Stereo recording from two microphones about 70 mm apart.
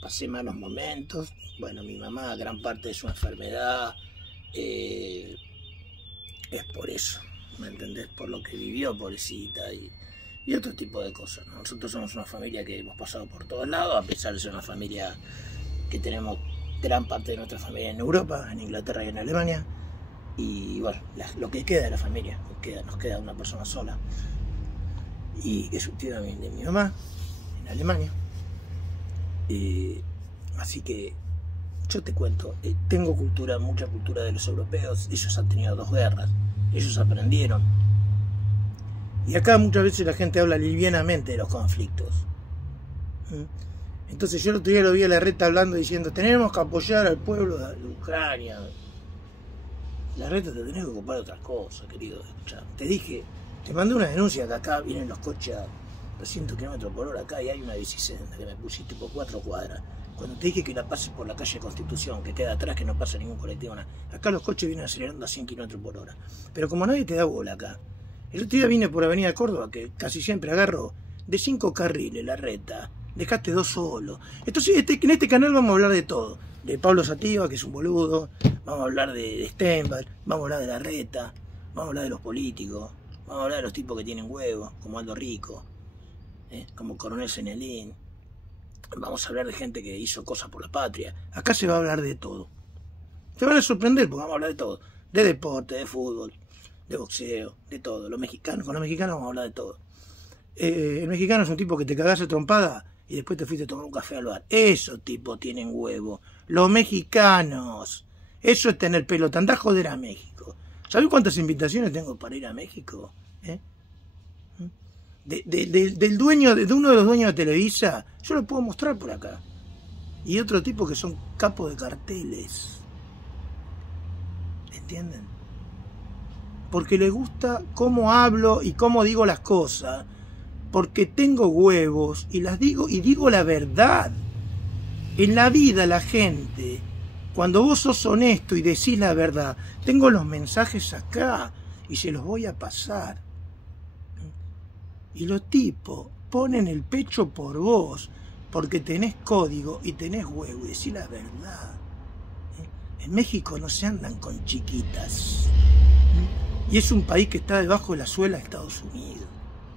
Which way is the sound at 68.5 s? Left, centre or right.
Right.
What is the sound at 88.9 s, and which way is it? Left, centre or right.
Speech, right.